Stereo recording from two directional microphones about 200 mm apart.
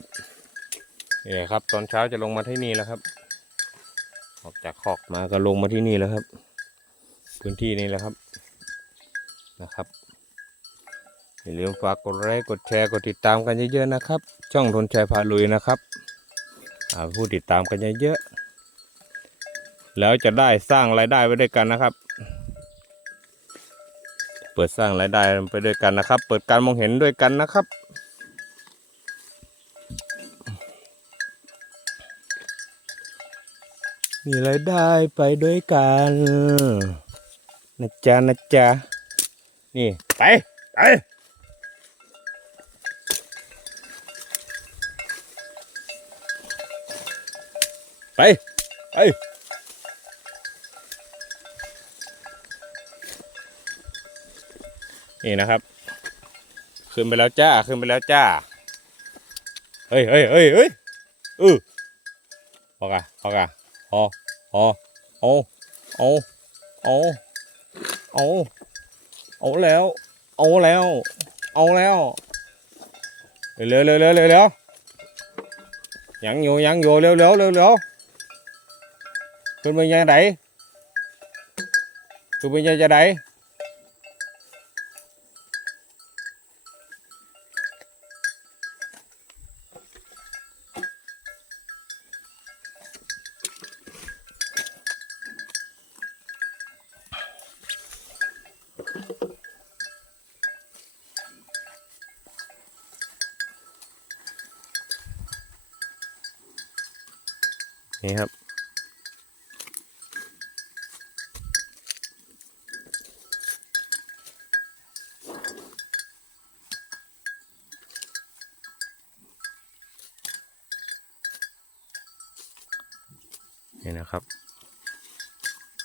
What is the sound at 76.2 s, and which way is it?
Speech, 45° right (ahead or behind).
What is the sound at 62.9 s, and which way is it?
Sheep, 40° right (ahead or behind).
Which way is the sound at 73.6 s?
45° right (ahead or behind).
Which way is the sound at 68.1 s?
45° right (ahead or behind).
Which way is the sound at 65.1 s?
50° right (ahead or behind).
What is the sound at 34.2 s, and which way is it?
Speech, 15° right (ahead or behind).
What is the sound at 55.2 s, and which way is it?
Speech, 40° right (ahead or behind).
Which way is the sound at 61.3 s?
35° right (ahead or behind).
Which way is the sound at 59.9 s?
40° right (ahead or behind).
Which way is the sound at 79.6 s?
45° right (ahead or behind).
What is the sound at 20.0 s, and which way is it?
Speech, 35° right (ahead or behind).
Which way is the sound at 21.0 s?
35° right (ahead or behind).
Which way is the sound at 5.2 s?
35° right (ahead or behind).